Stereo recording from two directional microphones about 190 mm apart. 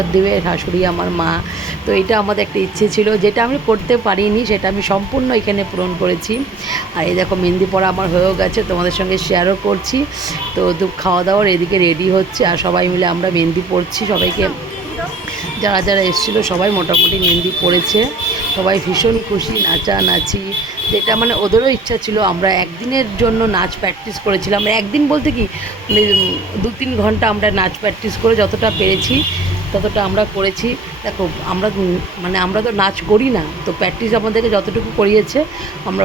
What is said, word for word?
দেবে শাশুড়ি আমার মা। তো এটা আমাদের একটা ইচ্ছে ছিল, যেটা আমি করতে পারিনি, সেটা আমি সম্পূর্ণ এখানে পূরণ করেছি। আর এই দেখো মেহেন্দি পড়া আমার হয়েও গেছে, তোমাদের সঙ্গে শেয়ারও করছি। তো দুধ খাওয়া দাওয়ার এদিকে রেডি হচ্ছে, আর সবাই মিলে আমরা মেহেন্দি পড়ছি। সবাইকে যারা যারা এসেছিলো সবাই মোটামুটি মেহেন্দি পড়েছে, সবাই ভীষণ খুশি, নাচানাচি, যেটা মানে ওদেরও ইচ্ছা ছিল। আমরা একদিনের জন্য নাচ প্র্যাকটিস করেছিলাম, একদিন বলতে কি দু তিন ঘন্টা আমরা নাচ প্র্যাকটিস করে যতটা পেরেছি ততটা আমরা করেছি। দেখো আমরা মানে আমরা তো নাচ করি না, তো প্র্যাকটিস আমাদেরকে যতটুকু করিয়েছে আমরা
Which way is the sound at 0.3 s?
20° right (ahead or behind).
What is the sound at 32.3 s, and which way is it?
Speech, 15° right (ahead or behind).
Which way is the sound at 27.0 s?
15° right (ahead or behind).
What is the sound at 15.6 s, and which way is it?
Speech, 20° right (ahead or behind).